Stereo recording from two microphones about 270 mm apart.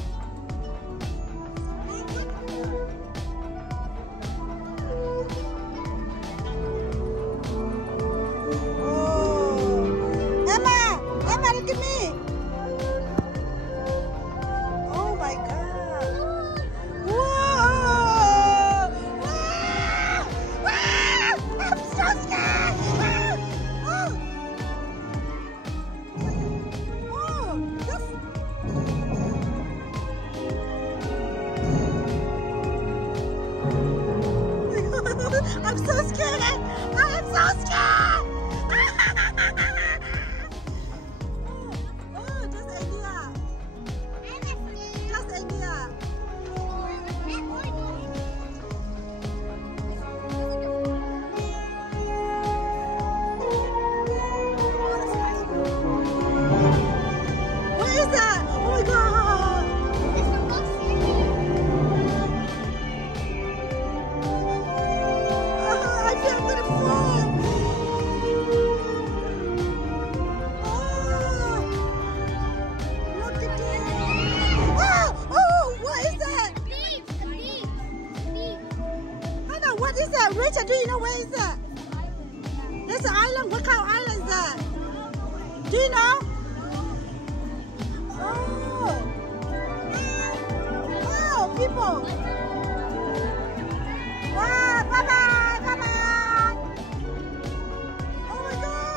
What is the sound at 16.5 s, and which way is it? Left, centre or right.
Music, centre.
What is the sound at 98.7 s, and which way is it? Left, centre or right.
Music, centre.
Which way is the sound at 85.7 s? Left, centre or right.
Centre.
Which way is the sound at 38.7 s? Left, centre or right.
Right.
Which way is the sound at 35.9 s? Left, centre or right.
Centre.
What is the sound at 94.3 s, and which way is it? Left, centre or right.
Music, centre.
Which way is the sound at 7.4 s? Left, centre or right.
Centre.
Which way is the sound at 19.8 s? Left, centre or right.
Centre.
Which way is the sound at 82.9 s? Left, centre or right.
Centre.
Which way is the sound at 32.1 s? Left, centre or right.
Centre.